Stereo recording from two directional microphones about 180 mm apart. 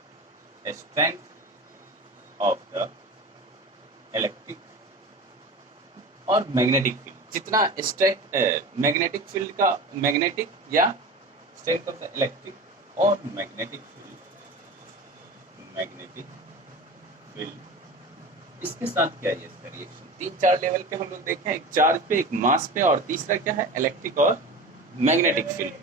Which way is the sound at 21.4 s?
50° right (ahead or behind).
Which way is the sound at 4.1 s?
15° right (ahead or behind).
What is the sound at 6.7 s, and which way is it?
A man's voice, 40° right (ahead or behind).